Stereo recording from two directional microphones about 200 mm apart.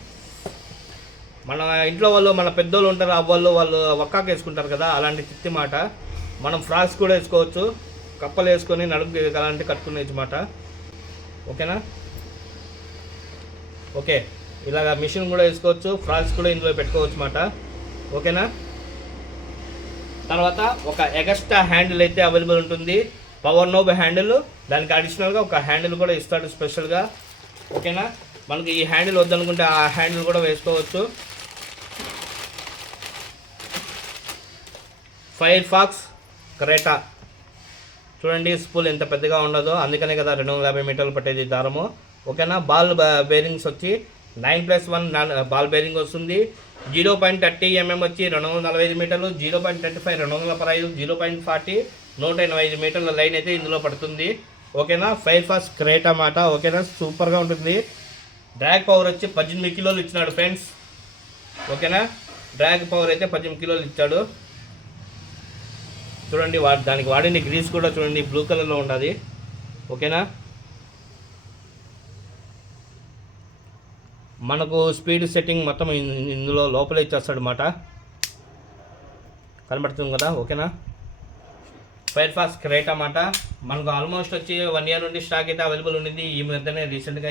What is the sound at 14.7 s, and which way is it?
A man's voice, 15° right (ahead or behind).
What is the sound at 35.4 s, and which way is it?
A man's voice, 10° right (ahead or behind).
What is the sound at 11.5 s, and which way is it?
A man's voice, 15° right (ahead or behind).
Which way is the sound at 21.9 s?
5° right (ahead or behind).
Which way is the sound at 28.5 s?
5° right (ahead or behind).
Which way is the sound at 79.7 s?
15° right (ahead or behind).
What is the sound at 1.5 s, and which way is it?
A man's voice, 10° right (ahead or behind).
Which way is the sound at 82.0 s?
10° right (ahead or behind).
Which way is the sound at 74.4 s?
20° right (ahead or behind).